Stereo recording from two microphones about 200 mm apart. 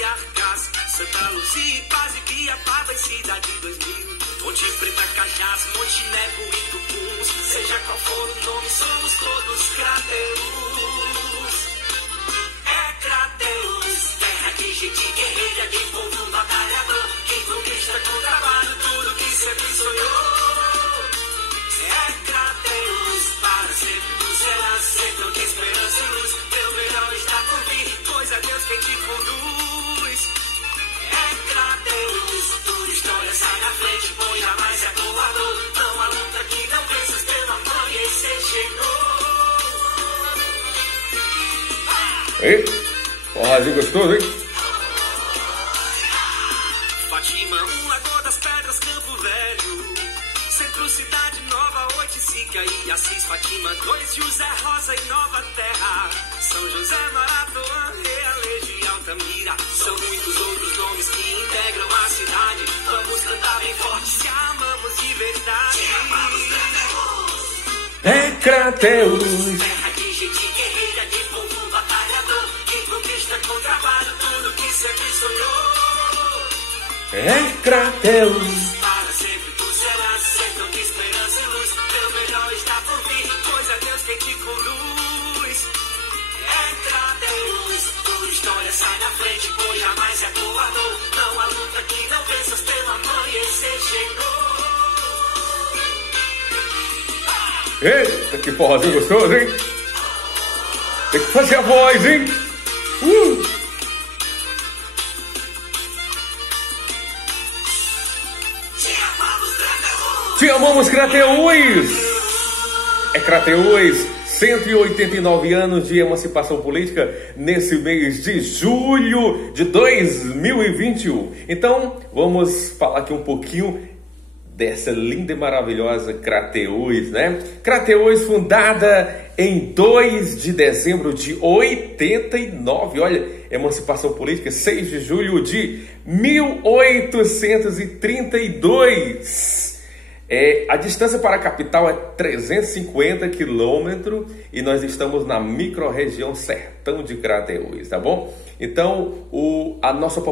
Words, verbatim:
Arcás, Santa Luzia, Ipaziguia, Aparecida de dois mil. Ponte Preta, Cajás, Monte Nebo e Tupuns. Seja qual for o nome, somos todos Crateus. É Crateus, terra de gente guerreira, de povo batalhador, quem conquista com trabalho tudo que sempre sonhou. É Crateus, para sempre tu serás, centro de esperança e luz. Teu melhor está por vir, pois é Deus quem te conduz. É Crateus, tua história sai na frente, pois jamais é coador. Não há luta que não venças, pelo amanhecer chegou. Aí, forrazinho gostoso, hein? Fátima, um lagoa das pedras, Campo Velho. Centro, cidade nova, Oiticica e Assis. Fátima dois, José Rosa e Nova Terra. São José, Maratoã, Realejo e Altamira. São muitos outros nomes que integram a cidade. Vamos cantar bem forte, se amamos de verdade. Se amamos, Crateus. É Crateus. Terra de gente guerreira, de povo batalhador, quem conquista com trabalho tudo que sempre sonhou. É Crateus. Para sempre tu serás, centro de esperança e luz. Teu melhor está por vir, pois é Deus quem te conduz. É Crateus, tua história sai na frente, pois jamais é coador. Não há luta que não venças, pelo amanhecer chegou. Eita, que forrozinho gostoso, hein? Tem que fazer a voz, hein? Uh! Te amamos, Crateus! É Crateus, cento e oitenta e nove anos de emancipação política nesse mês de julho de dois mil e vinte e um. Então, vamos falar aqui um pouquinho dessa linda e maravilhosa Crateus, né? Crateus, fundada em dois de dezembro de oitenta e nove, olha, emancipação política, seis de julho de mil oitocentos e trinta e dois. É, a distância para a capital é trezentos e cinquenta quilômetros e nós estamos na micro-região Sertão de Crateus, tá bom? Então, o, a nossa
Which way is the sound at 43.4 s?
35° left (ahead or behind).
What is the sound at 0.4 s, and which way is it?
Music, 35° left (ahead or behind).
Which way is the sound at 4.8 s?
35° left (ahead or behind).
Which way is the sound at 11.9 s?
35° left (ahead or behind).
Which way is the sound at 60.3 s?
35° left (ahead or behind).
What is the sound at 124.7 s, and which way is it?
Speech, centre (ahead or behind).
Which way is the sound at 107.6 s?
35° left (ahead or behind).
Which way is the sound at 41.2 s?
35° left (ahead or behind).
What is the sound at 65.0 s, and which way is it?
Music, 35° left (ahead or behind).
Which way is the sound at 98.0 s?
35° left (ahead or behind).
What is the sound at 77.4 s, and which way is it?
Music, 35° left (ahead or behind).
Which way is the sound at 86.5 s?
35° left (ahead or behind).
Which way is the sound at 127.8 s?
Centre (ahead or behind).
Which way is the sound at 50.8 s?
35° left (ahead or behind).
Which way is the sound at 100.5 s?
35° left (ahead or behind).